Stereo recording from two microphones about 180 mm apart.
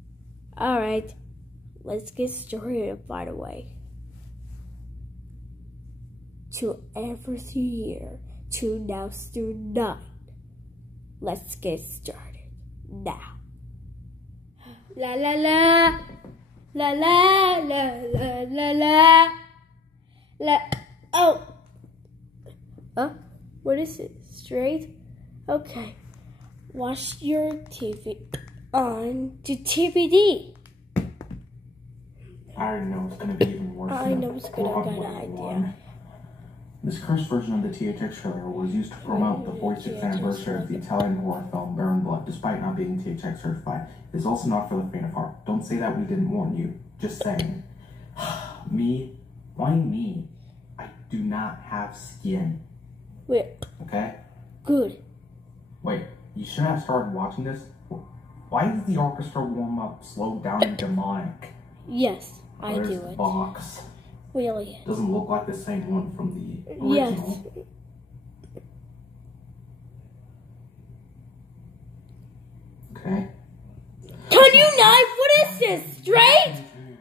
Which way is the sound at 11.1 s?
10° right (ahead or behind).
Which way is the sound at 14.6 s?
35° right (ahead or behind).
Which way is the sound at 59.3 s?
30° left (ahead or behind).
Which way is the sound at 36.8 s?
15° left (ahead or behind).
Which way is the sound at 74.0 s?
25° right (ahead or behind).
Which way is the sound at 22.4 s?
25° right (ahead or behind).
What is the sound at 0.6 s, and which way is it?
A woman's voice, 10° right (ahead or behind).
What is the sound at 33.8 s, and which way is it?
A woman's voice, 20° right (ahead or behind).